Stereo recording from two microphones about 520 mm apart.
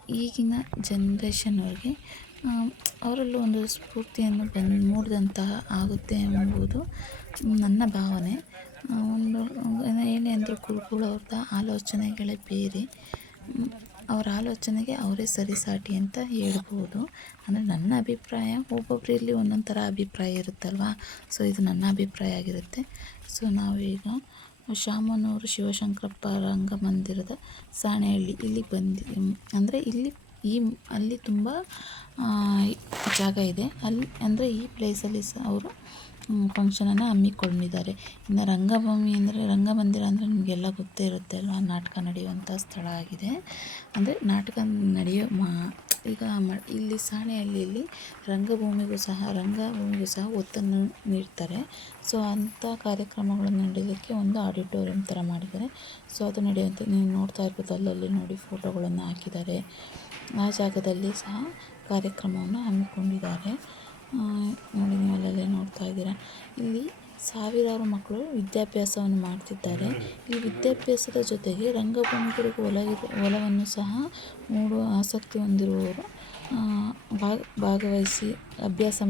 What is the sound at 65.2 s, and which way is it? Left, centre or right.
Speech, centre.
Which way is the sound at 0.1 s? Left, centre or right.
Centre.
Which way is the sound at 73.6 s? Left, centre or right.
Centre.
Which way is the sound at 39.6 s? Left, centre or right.
Centre.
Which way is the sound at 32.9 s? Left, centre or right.
Centre.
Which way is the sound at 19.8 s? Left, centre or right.
Centre.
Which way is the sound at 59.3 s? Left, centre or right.
Centre.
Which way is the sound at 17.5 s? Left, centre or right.
Centre.